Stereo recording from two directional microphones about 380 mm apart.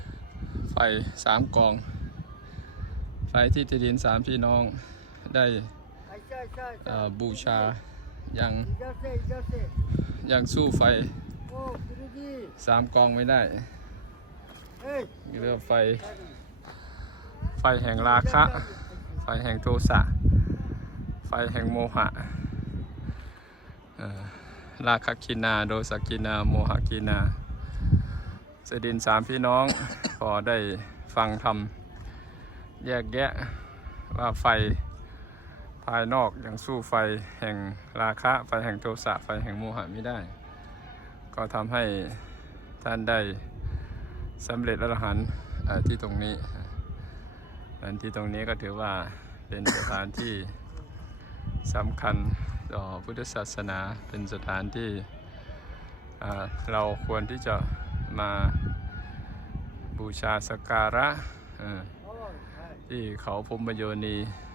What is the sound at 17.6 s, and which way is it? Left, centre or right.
Speech, centre.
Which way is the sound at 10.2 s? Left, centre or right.
Centre.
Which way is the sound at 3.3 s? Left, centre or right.
Centre.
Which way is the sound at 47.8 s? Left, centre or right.
Centre.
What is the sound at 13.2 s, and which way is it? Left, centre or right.
Speech, right.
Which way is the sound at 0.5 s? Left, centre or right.
Centre.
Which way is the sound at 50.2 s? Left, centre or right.
Centre.